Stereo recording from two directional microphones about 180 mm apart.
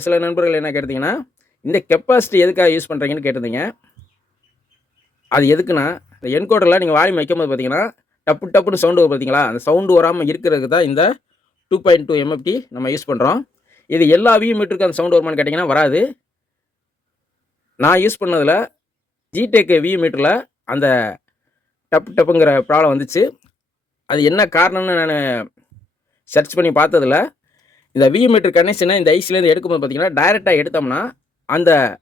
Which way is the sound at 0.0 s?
10° left (ahead or behind).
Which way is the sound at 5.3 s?
15° left (ahead or behind).